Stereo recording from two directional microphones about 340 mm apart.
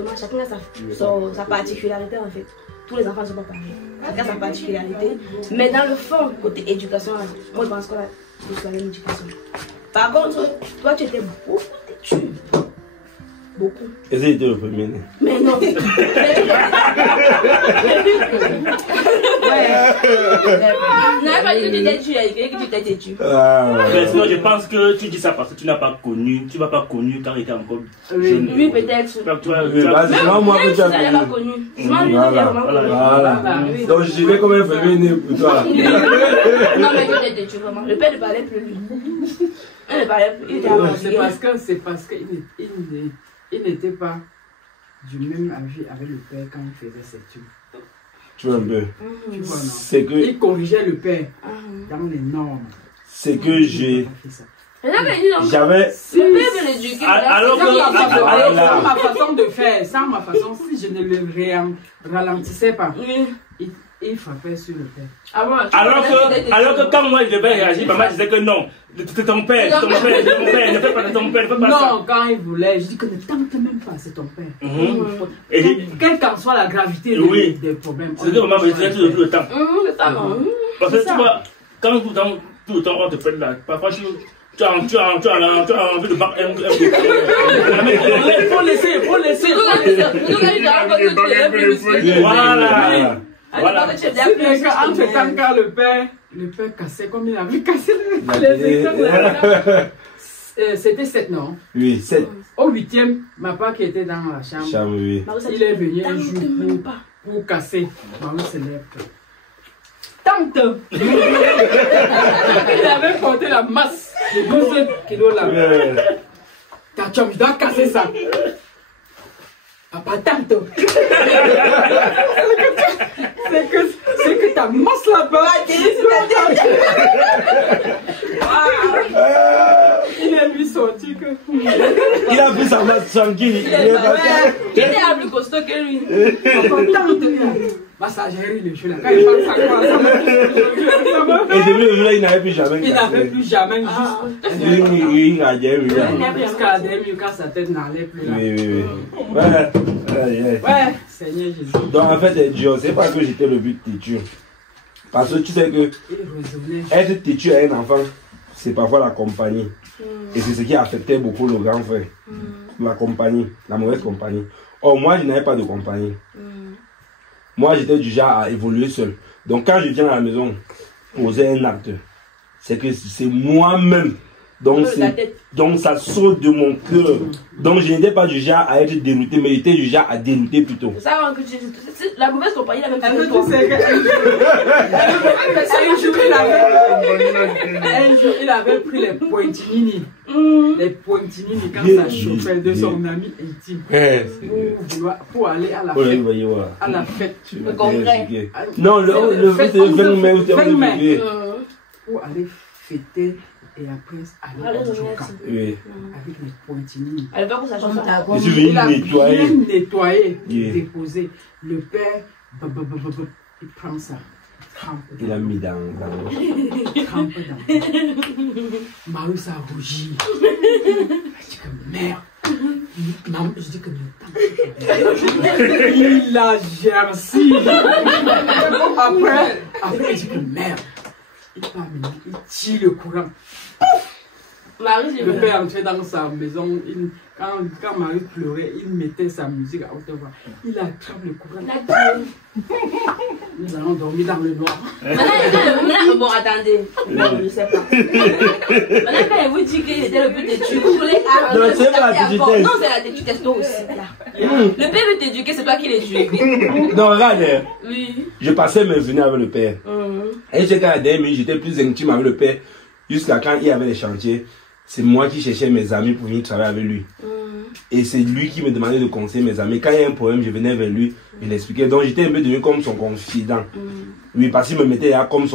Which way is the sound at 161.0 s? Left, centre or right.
Centre.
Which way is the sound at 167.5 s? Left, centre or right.
Centre.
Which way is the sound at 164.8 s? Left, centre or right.
Centre.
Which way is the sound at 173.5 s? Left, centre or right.
Centre.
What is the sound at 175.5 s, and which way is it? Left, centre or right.
A man's voice, centre.